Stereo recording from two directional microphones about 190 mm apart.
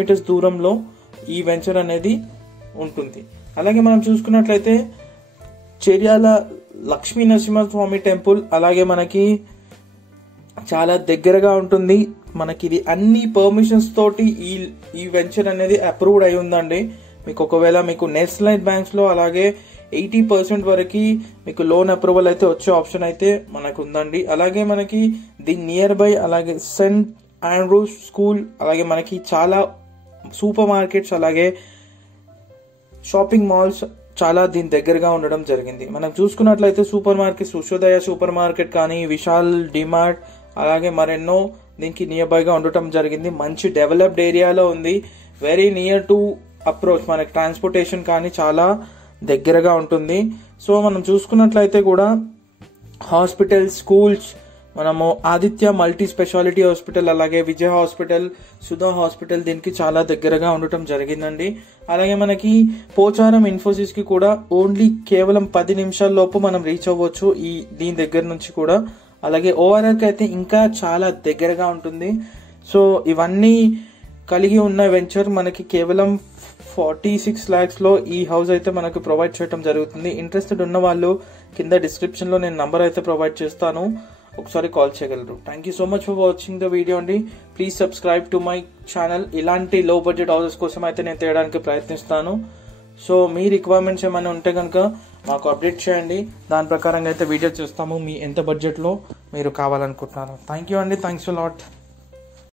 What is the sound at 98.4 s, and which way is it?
Speech, 30° right (ahead or behind).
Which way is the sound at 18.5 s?
40° left (ahead or behind).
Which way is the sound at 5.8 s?
25° left (ahead or behind).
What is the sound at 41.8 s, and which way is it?
Speech, 40° left (ahead or behind).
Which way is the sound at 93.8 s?
15° left (ahead or behind).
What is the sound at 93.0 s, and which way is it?
Speech, 30° left (ahead or behind).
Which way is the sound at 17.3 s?
30° left (ahead or behind).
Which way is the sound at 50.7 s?
35° left (ahead or behind).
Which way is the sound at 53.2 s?
35° left (ahead or behind).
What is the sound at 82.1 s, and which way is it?
Speech, 15° left (ahead or behind).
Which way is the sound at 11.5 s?
15° left (ahead or behind).